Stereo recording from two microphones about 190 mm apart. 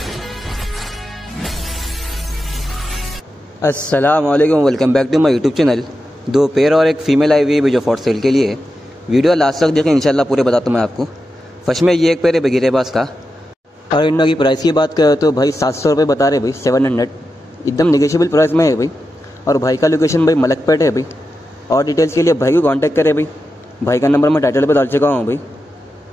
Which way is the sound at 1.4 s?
Centre (ahead or behind).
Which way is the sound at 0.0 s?
Centre (ahead or behind).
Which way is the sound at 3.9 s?
10° left (ahead or behind).